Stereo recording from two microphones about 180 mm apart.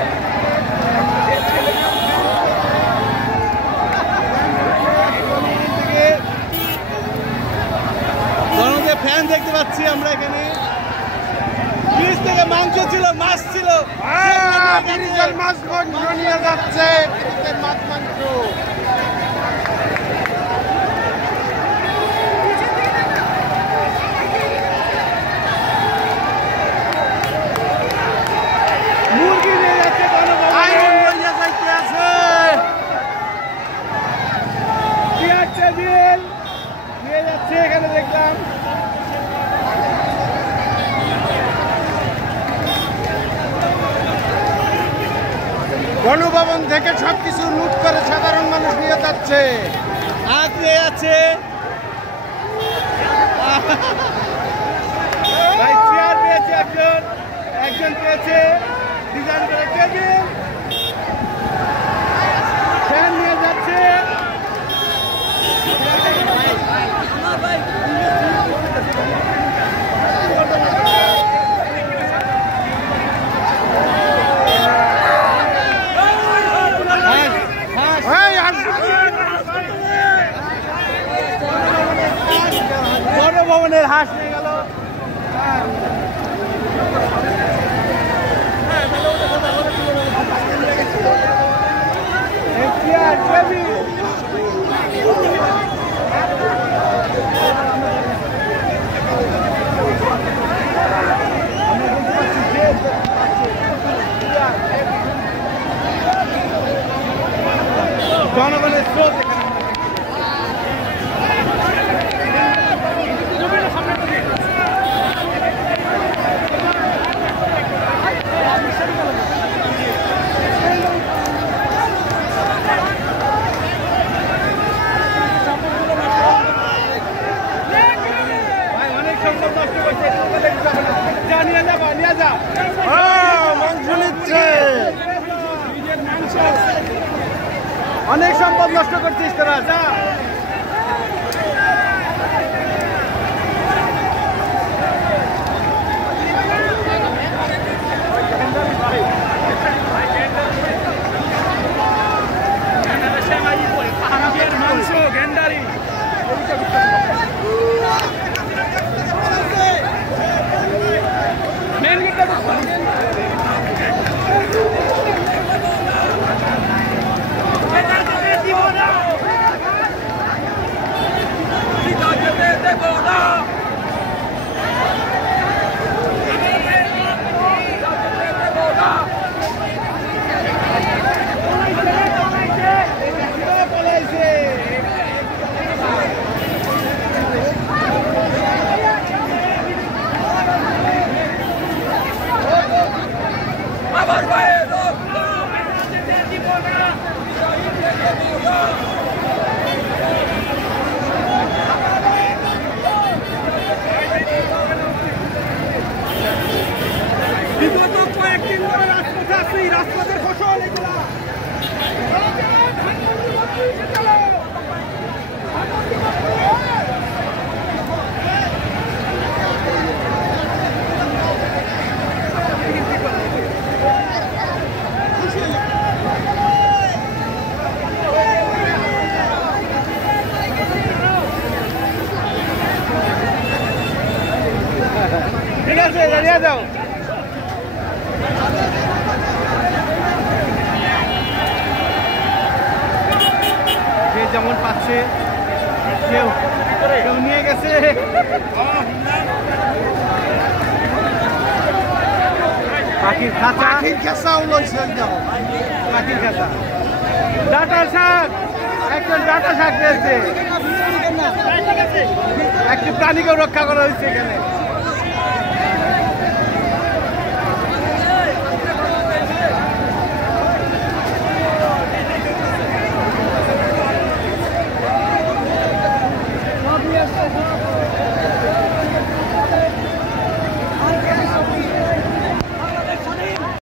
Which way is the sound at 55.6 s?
50° left (ahead or behind).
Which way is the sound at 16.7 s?
10° right (ahead or behind).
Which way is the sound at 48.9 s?
10° right (ahead or behind).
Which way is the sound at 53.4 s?
40° right (ahead or behind).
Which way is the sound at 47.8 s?
15° right (ahead or behind).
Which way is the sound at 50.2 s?
40° right (ahead or behind).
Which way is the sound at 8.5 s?
35° right (ahead or behind).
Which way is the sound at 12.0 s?
35° right (ahead or behind).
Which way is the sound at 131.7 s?
30° left (ahead or behind).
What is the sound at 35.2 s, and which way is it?
Vehicle, 55° left (ahead or behind).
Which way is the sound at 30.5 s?
10° right (ahead or behind).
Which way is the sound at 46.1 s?
10° right (ahead or behind).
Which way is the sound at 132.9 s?
20° right (ahead or behind).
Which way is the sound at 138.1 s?
20° right (ahead or behind).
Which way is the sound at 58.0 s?
50° left (ahead or behind).